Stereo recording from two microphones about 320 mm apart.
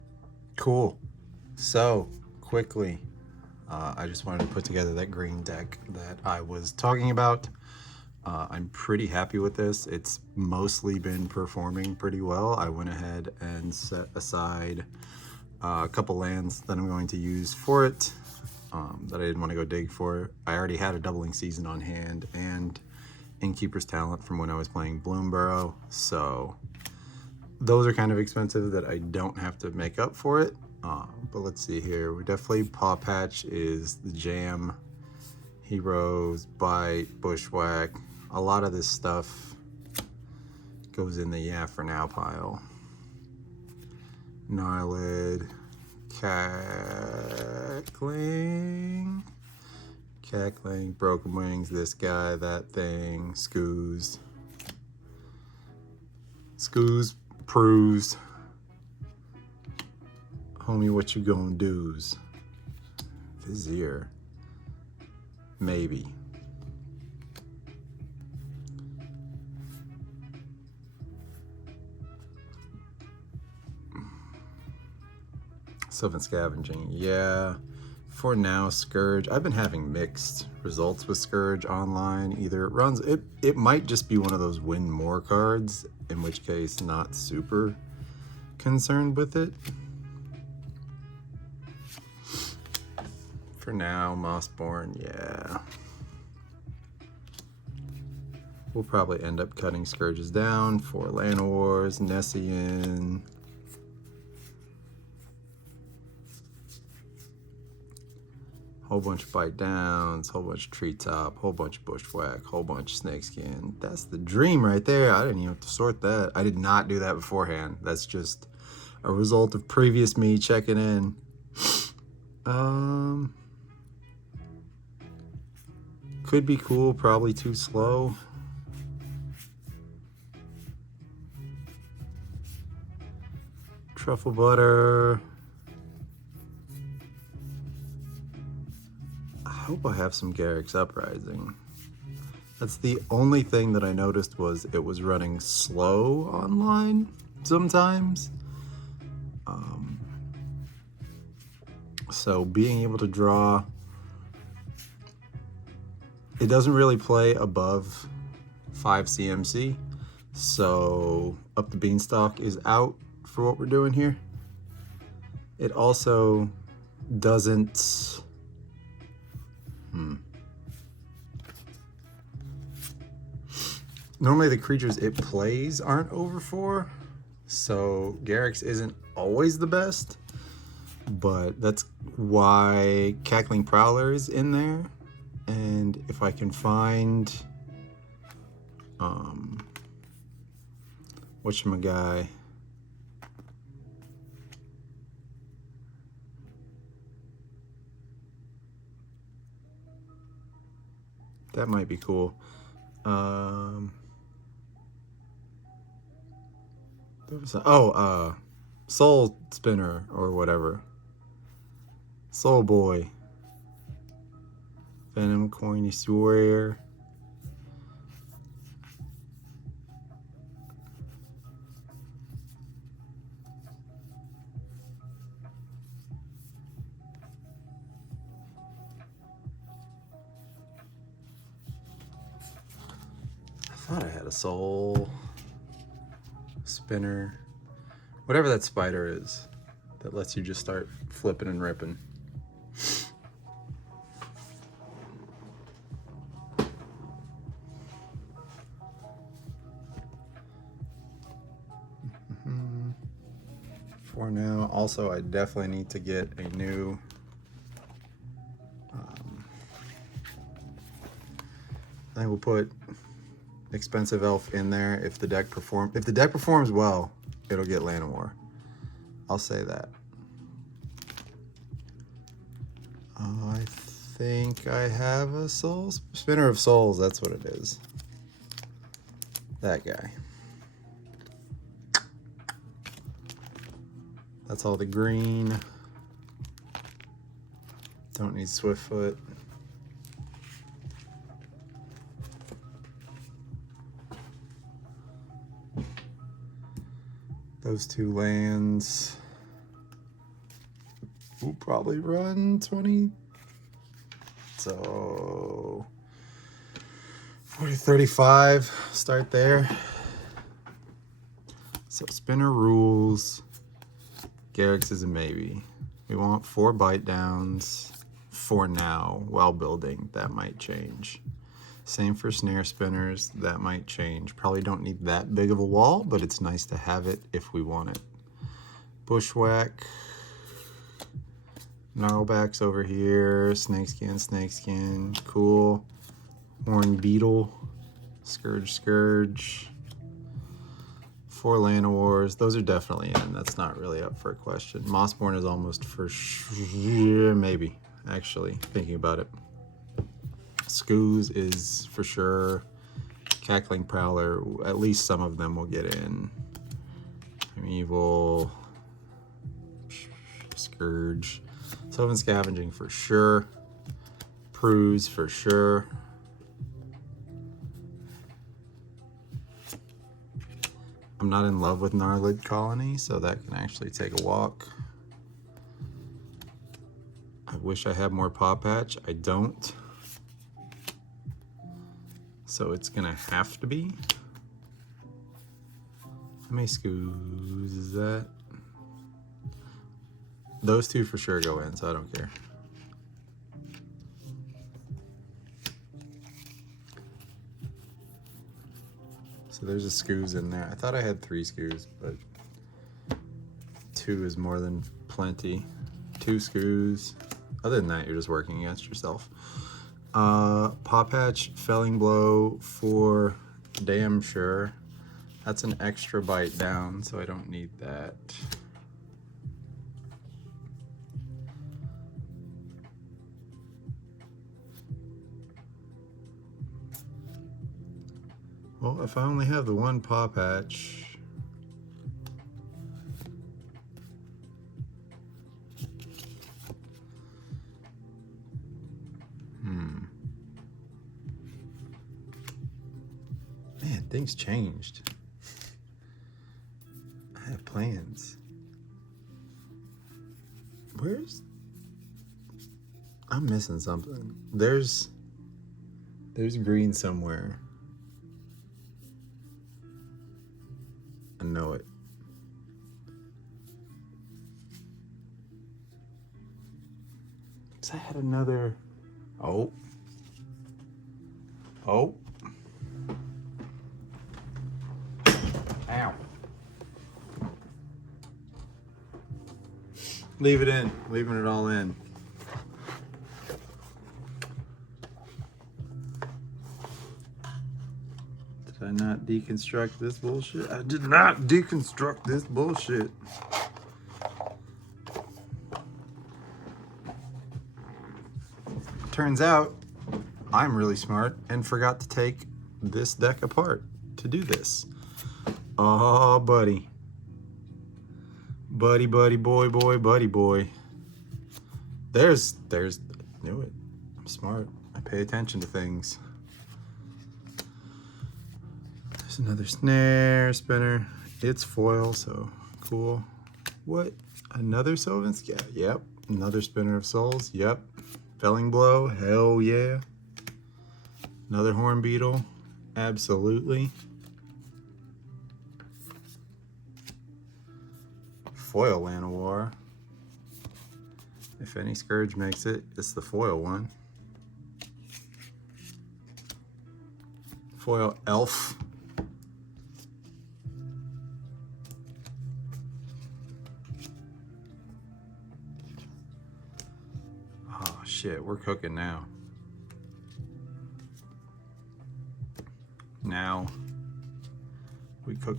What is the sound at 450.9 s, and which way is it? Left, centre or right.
Speech, centre.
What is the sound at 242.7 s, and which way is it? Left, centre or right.
Music, centre.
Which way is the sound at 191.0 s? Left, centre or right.
Right.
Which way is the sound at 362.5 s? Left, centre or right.
Centre.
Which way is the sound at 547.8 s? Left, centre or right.
Centre.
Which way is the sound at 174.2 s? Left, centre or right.
Centre.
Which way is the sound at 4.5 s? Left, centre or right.
Centre.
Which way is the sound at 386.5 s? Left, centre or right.
Centre.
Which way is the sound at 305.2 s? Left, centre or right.
Centre.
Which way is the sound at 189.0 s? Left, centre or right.
Right.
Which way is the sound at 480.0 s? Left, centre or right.
Left.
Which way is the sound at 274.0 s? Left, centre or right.
Centre.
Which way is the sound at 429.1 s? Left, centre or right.
Right.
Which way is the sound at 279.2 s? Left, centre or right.
Centre.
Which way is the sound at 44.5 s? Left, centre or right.
Centre.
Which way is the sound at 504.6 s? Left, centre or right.
Centre.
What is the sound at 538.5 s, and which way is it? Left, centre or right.
Speech, centre.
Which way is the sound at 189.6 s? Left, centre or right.
Centre.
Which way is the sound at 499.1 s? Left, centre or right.
Centre.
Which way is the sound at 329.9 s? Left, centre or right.
Right.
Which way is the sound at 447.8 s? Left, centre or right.
Centre.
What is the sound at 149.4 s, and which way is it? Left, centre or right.
Music, right.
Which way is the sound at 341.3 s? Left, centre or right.
Right.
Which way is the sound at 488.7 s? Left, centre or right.
Centre.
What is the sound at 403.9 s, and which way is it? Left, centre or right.
Speech, centre.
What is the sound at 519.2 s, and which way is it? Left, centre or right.
Speech, centre.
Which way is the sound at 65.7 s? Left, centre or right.
Centre.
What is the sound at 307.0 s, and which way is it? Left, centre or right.
Speech, centre.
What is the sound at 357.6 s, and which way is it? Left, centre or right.
Speech, right.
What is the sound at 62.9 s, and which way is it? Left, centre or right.
Music, centre.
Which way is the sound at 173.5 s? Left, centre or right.
Right.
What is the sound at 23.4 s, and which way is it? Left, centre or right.
Speech, centre.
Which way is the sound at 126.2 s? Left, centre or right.
Centre.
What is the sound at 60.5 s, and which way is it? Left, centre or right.
Speech, centre.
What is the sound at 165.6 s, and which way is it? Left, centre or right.
Speech, right.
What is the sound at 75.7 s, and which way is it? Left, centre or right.
Speech, centre.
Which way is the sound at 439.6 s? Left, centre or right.
Centre.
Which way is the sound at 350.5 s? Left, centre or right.
Right.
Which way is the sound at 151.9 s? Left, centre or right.
Right.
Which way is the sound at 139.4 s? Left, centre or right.
Centre.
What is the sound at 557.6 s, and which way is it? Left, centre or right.
Speech, centre.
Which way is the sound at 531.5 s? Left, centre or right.
Right.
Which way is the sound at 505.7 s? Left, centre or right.
Centre.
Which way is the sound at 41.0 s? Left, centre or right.
Centre.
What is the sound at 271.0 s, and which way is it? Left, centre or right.
Typing, centre.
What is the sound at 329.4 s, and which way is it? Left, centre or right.
Speech, right.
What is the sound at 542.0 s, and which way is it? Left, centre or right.
Speech, centre.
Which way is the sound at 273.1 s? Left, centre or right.
Centre.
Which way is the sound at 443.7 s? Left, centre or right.
Centre.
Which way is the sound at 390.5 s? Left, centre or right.
Centre.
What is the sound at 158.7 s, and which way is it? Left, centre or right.
Speech, centre.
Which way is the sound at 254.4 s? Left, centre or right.
Centre.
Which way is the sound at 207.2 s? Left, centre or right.
Right.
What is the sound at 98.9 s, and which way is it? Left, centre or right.
Speech, centre.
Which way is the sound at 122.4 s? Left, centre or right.
Centre.